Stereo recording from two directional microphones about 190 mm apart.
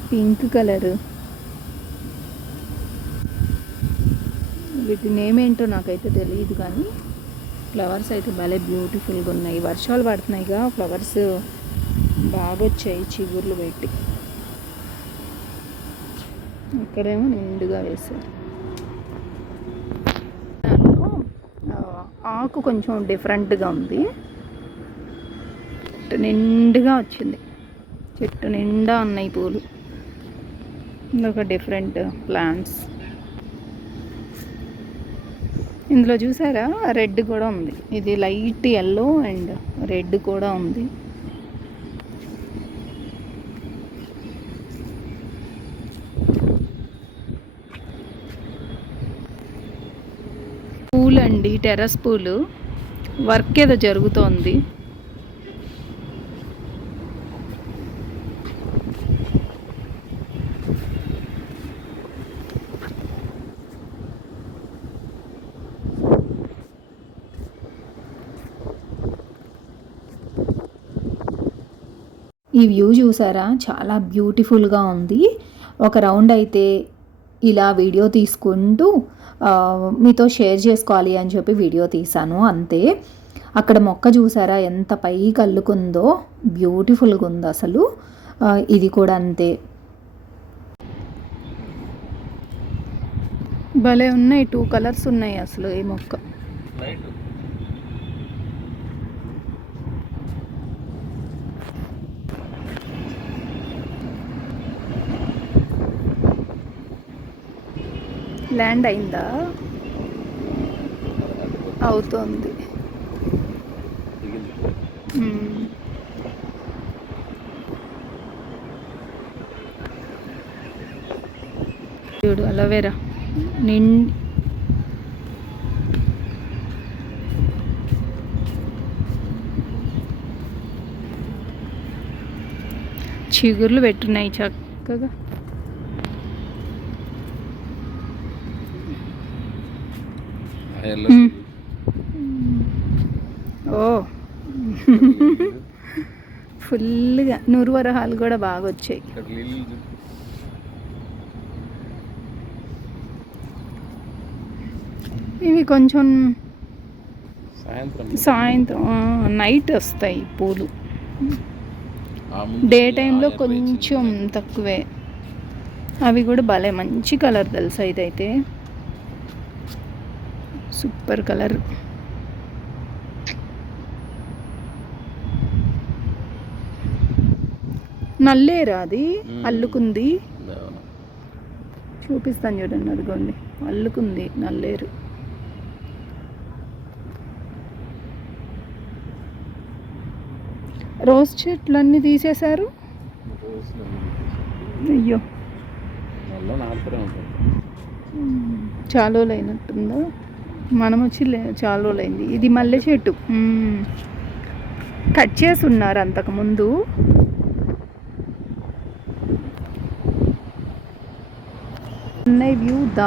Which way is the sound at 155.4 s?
10° left (ahead or behind).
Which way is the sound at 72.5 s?
25° right (ahead or behind).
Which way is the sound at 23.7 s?
10° left (ahead or behind).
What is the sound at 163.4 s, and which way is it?
Speech, 35° left (ahead or behind).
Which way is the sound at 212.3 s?
Centre (ahead or behind).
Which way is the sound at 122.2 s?
5° left (ahead or behind).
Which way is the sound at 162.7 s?
5° left (ahead or behind).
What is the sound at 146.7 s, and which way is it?
A woman's voice, 10° left (ahead or behind).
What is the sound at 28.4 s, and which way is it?
A woman's voice, 5° left (ahead or behind).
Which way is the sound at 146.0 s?
15° left (ahead or behind).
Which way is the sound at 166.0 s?
10° left (ahead or behind).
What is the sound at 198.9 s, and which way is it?
A woman's voice, 20° left (ahead or behind).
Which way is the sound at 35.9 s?
10° left (ahead or behind).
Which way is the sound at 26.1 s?
5° left (ahead or behind).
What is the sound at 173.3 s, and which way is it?
Vehicle, 35° right (ahead or behind).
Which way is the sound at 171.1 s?
5° left (ahead or behind).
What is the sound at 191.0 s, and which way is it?
Speech, 20° left (ahead or behind).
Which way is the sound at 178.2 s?
5° left (ahead or behind).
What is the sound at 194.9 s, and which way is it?
A woman's voice, 10° left (ahead or behind).